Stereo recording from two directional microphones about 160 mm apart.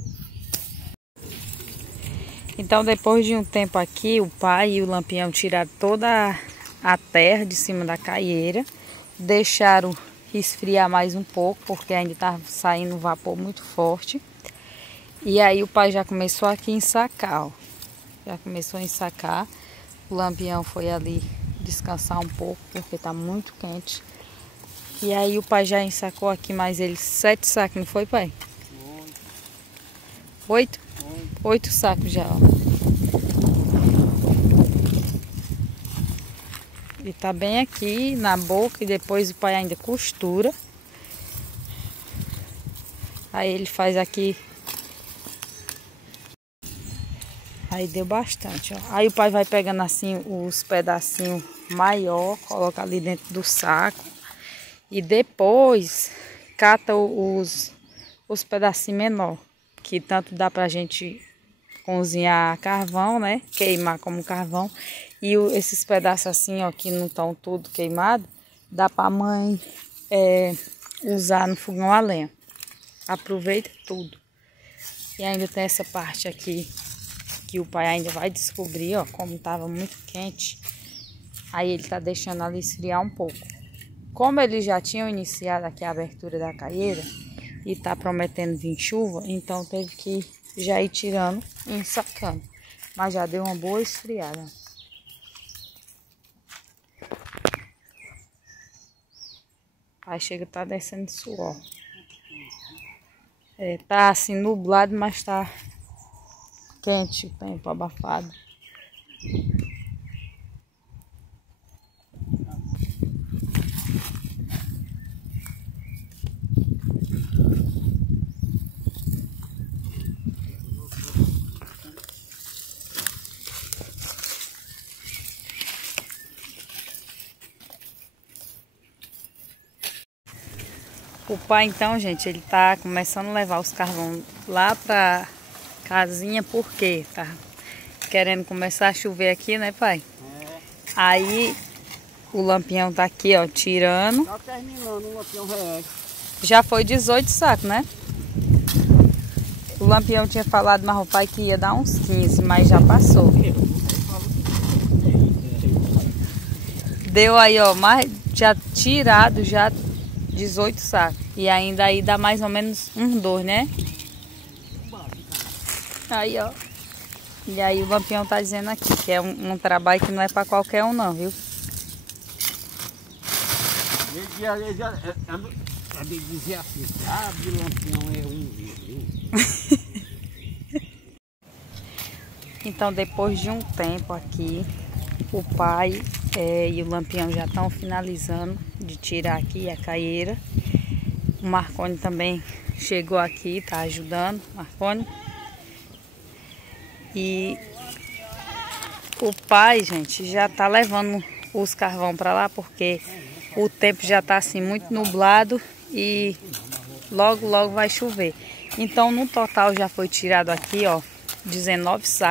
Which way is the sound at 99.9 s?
10° left (ahead or behind).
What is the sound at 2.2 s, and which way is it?
Speech, 10° left (ahead or behind).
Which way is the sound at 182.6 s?
5° left (ahead or behind).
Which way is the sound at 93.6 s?
5° left (ahead or behind).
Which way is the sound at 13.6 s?
20° left (ahead or behind).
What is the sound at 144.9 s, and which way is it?
Speech, centre (ahead or behind).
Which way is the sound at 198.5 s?
10° left (ahead or behind).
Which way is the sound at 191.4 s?
10° left (ahead or behind).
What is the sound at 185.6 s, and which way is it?
Speech, 15° left (ahead or behind).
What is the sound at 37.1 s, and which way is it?
Speech, 5° left (ahead or behind).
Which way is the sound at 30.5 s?
5° left (ahead or behind).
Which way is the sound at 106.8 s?
25° left (ahead or behind).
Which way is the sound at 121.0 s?
20° right (ahead or behind).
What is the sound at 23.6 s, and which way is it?
Speech, 20° left (ahead or behind).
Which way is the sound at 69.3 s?
30° left (ahead or behind).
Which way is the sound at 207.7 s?
20° left (ahead or behind).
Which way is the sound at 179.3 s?
10° left (ahead or behind).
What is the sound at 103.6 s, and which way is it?
Speech, 10° left (ahead or behind).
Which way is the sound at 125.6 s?
50° left (ahead or behind).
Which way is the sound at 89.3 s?
15° left (ahead or behind).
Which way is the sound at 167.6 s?
15° left (ahead or behind).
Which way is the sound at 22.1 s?
Centre (ahead or behind).